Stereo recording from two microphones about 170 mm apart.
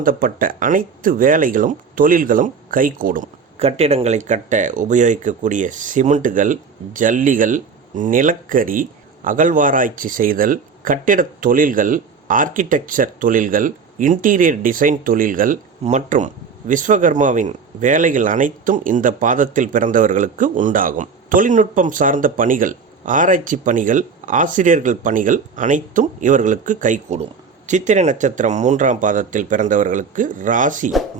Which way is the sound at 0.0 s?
55° right (ahead or behind).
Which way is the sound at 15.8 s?
45° right (ahead or behind).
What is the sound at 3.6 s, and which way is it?
Speech, 35° right (ahead or behind).